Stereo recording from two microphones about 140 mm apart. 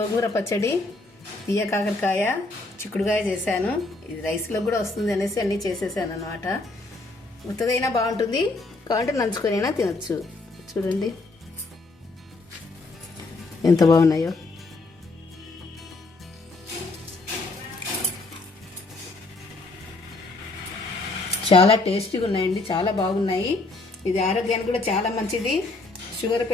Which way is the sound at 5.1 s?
20° left (ahead or behind).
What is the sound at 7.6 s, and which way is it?
A woman's voice, 20° left (ahead or behind).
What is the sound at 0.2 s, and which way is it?
A woman's voice, 20° left (ahead or behind).